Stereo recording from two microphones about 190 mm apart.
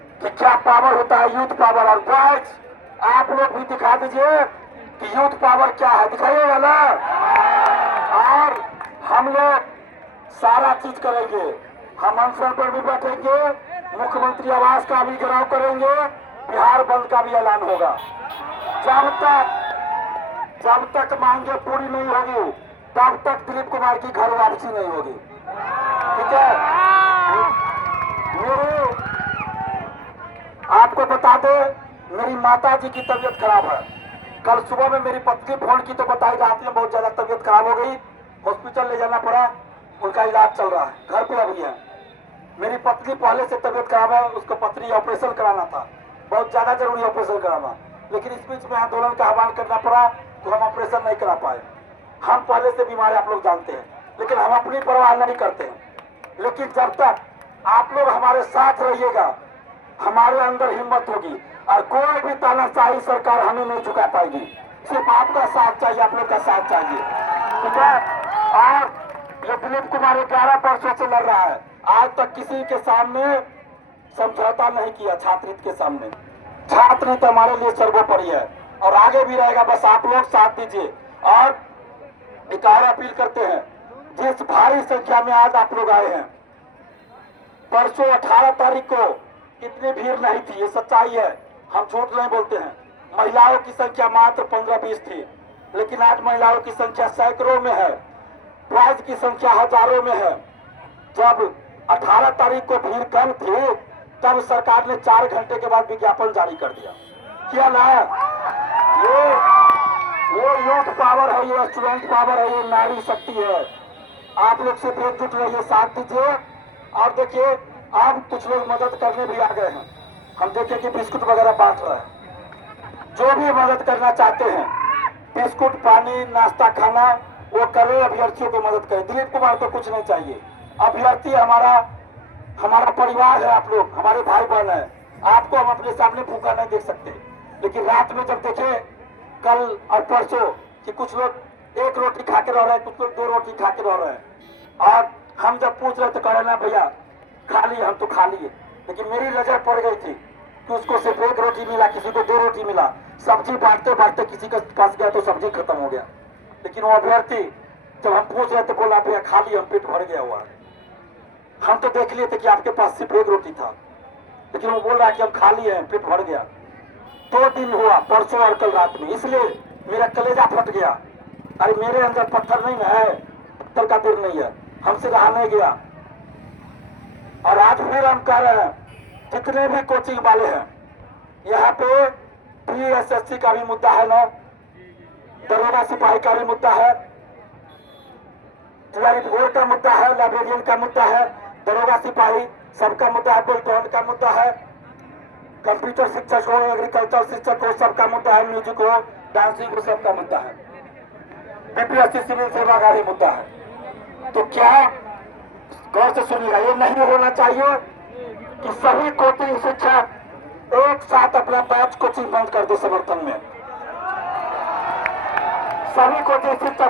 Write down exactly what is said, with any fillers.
कि क्या पावर होता है, यूथ पावर। और बॉयज आप लोग भी दिखा दीजिए कि यूथ पावर क्या है, दिखाइएगा ना। और हम लोग सारा चीज करेंगे, हम अनशन पर भी बैठेंगे, मुख्यमंत्री आवास का भी घेराव करेंगे, बिहार बंद का भी ऐलान होगा। जब तक जब तक मांगे पूरी नहीं होगी तब तक दिलीप कुमार की घर वापसी नहीं होगी, ठीक है। मेरे आपको बता दे, मेरी माता जी की तबीयत खराब है। कल सुबह में मेरी पत्नी फोन की तो बताई रात में बहुत ज्यादा तबीयत खराब हो गई, हॉस्पिटल ले जाना पड़ा, उनका इलाज चल रहा है, घर पे अभी है। मेरी पत्नी पहले से तबीयत खराब है, उसको पत्नी ऑपरेशन कराना था, बहुत ज्यादा जरूरी ऑपरेशन कराना, लेकिन इस बीच में आंदोलन का आह्वान करना पड़ा तो हम ऑपरेशन नहीं करा पाए। हम पहले से बीमार आप लोग जानते हैं, लेकिन हम अपनी परवाह नहीं करते हैं। लेकिन जब तक आप लोग हमारे साथ रहिएगा, हमारे अंदर हिम्मत होगी और कोई भी तानाशाही सरकार हमें नहीं झुका पाएगी। सिर्फ आपका साथ चाहिए, आप लोग का साथ चाहिए, ठीक है। और ये दिलीप कुमार ग्यारह वर्षों से लड़ रहा है, आज तक किसी के सामने समझौता नहीं किया। छात्र के सामने छात्र हित हमारे लिए सर्वोपरि है और आगे भी रहेगा, बस आप लोग साथ दीजिए। और एक और अपील करते हैं, जिस भारी संख्या में आज आप लोग आए हैं, परसों अठारह तारीख को इतनी भीड़ नहीं थी, ये सच्चाई है, हम झूठ नहीं बोलते हैं। महिलाओं की संख्या मात्र पंद्रह बीस थी, लेकिन आज महिलाओं की संख्या सैकड़ों में है, बॉयज की संख्या हजारों में है। जब अठारह तारीख को भीड़ कम थी तब सरकार ने चार घंटे के बाद विज्ञापन जारी कर दिया, किया ना। ये ये यूथ पावर है, ये स्टूडेंट पावर है, ये नारी शक्ति है। आप लोग सिर्फ एकजुट रहिए, साथ दीजिए। और देखिए अब कुछ लोग मदद करने भी आ गए हैं, हम देखिए कि बिस्कुट वगैरह बांट रहे हैं। जो भी मदद करना चाहते हैं, बिस्कुट, पानी, नाश्ता, खाना, वो करें, अभ्यर्थियों को मदद करें। दिलीप कुमार को कुछ नहीं चाहिए, अभ्यर्थी हमारा हमारा परिवार है, आप लोग हमारे भाई बहन है। आपको हम अपने सामने भूखा नहीं देख सकते, लेकिन रात में जब देखे कल और परसों कि कुछ लोग एक रोटी खा के रह रहे हैं, कुछ लोग दो रोटी खा के रह रहे हैं, और हम जब पूछ रहे तो कह रहे ना भैया खा लिए, हम तो खा लिए। लेकिन मेरी नजर पड़ गई थी कि उसको सिर्फ एक रोटी मिला, किसी को दो रोटी मिला, सब्जी बांटते बांटते किसी के पास गया तो सब्जी खत्म हो गया। लेकिन वो अभ्यर्थी जब हम पूछ रहे थे बोला भैया खा लिए, हम पेट भर गया हुआ है। हम तो देख लिए थे कि आपके पास सिर्फ एक रोटी था, लेकिन वो बोल रहा है कि हम खा लिए हैं, पेट भर गया। दो दिन हुआ, परसों और कल रात में, इसलिए मेरा कलेजा फट गया। अरे मेरे अंदर पत्थर नहीं है, पत्थर का दिल नहीं है, हमसे रहा नहीं गया। और आज फिर हम कह रहे हैं, जितने भी कोचिंग वाले हैं, यहाँ पे पी एस एस सी का भी मुद्दा है ना, दरोगा सिपाही का भी मुद्दा है, बोर्ड का मुद्दा है, लाइब्रेरियन का मुद्दा है, दरोगा सिपाही सबका मुद्दा है, बेल्टॉन का मुद्दा है, कंप्यूटर शिक्षक हो, एग्रीकल्चर शिक्षक हो, सबका मुद्दा है, म्यूजिक हो, डांसिंग हो, सबका मुद्दा है, बीपीएससी सिविल सेवा का भी मुद्दा है। तो क्या गौर से सुनिएगा, ये नहीं होना चाहिए कि सभी कोचिंग शिक्षक एक साथ अपना बैच कोचिंग बंद कर दे समर्थन में। सभी कोचिंग शिक्षक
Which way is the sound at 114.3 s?
35° right (ahead or behind).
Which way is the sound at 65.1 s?
20° right (ahead or behind).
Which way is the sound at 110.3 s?
10° left (ahead or behind).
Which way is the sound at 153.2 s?
20° right (ahead or behind).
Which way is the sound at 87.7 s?
45° right (ahead or behind).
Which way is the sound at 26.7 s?
Centre (ahead or behind).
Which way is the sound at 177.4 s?
35° right (ahead or behind).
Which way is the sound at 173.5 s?
35° right (ahead or behind).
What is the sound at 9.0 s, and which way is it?
Speech, 15° right (ahead or behind).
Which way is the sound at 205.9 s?
25° right (ahead or behind).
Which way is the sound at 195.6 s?
35° right (ahead or behind).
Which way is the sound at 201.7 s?
45° right (ahead or behind).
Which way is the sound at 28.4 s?
15° right (ahead or behind).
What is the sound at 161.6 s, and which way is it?
Speech, 40° right (ahead or behind).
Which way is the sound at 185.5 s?
35° right (ahead or behind).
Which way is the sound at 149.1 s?
15° right (ahead or behind).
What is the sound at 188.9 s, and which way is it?
Speech, 35° right (ahead or behind).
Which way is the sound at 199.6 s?
50° right (ahead or behind).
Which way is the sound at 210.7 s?
20° right (ahead or behind).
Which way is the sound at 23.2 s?
10° right (ahead or behind).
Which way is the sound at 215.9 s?
30° left (ahead or behind).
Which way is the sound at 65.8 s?
40° right (ahead or behind).